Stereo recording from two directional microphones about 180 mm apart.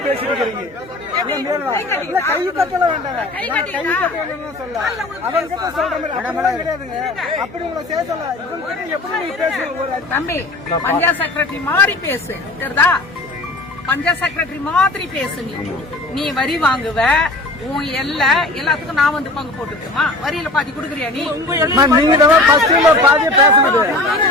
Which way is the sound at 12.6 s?
10° left (ahead or behind).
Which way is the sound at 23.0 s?
10° right (ahead or behind).